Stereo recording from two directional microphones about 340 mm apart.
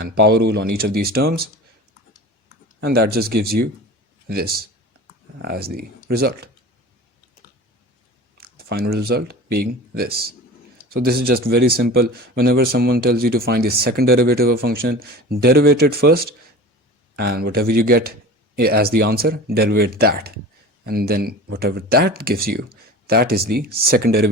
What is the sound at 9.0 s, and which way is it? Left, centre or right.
Speech, right.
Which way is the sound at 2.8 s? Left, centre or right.
Right.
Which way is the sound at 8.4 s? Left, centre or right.
Right.